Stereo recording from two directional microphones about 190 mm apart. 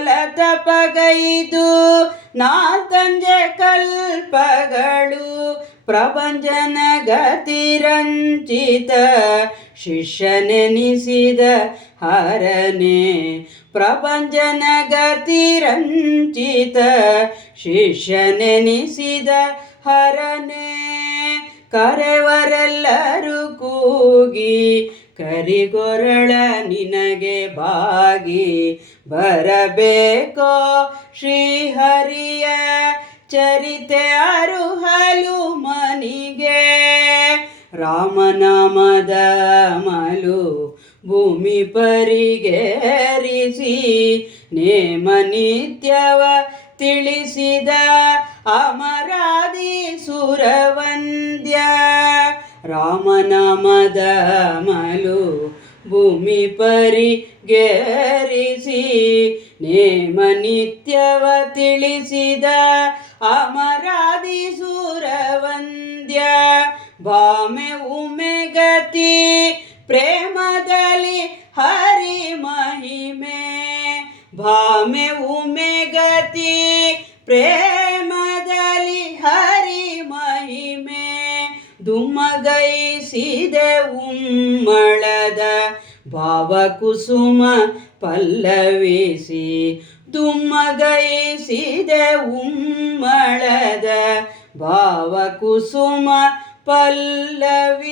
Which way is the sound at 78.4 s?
25° left (ahead or behind).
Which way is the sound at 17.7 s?
25° left (ahead or behind).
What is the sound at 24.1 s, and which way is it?
Mantra, 20° left (ahead or behind).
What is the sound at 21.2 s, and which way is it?
Music, 20° left (ahead or behind).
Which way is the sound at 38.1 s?
20° left (ahead or behind).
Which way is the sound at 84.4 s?
30° left (ahead or behind).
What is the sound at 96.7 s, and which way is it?
Female singing, 30° left (ahead or behind).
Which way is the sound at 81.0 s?
25° left (ahead or behind).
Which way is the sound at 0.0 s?
20° left (ahead or behind).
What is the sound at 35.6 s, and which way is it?
Music, 25° left (ahead or behind).